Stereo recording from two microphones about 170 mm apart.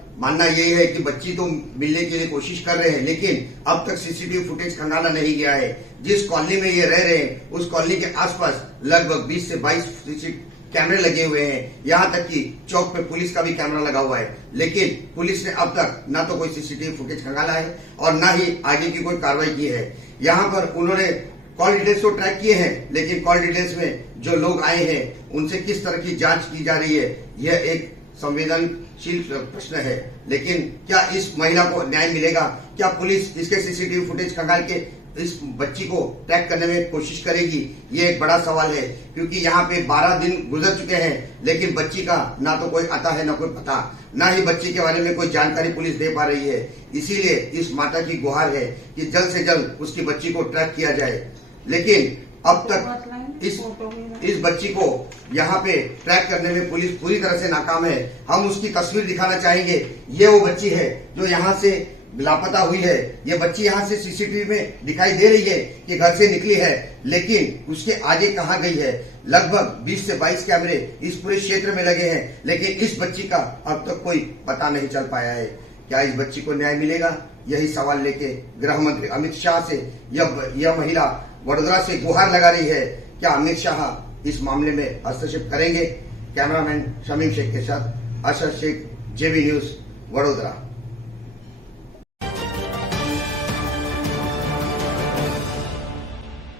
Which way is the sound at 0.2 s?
20° left (ahead or behind).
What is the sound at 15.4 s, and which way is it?
A man's voice, 20° left (ahead or behind).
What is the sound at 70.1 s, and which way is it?
A man's voice, 20° left (ahead or behind).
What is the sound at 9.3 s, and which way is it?
A man's voice, 20° left (ahead or behind).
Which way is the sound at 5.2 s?
15° left (ahead or behind).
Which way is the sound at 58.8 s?
20° left (ahead or behind).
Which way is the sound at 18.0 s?
20° left (ahead or behind).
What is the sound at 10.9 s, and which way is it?
A man's voice, 20° left (ahead or behind).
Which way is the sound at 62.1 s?
20° left (ahead or behind).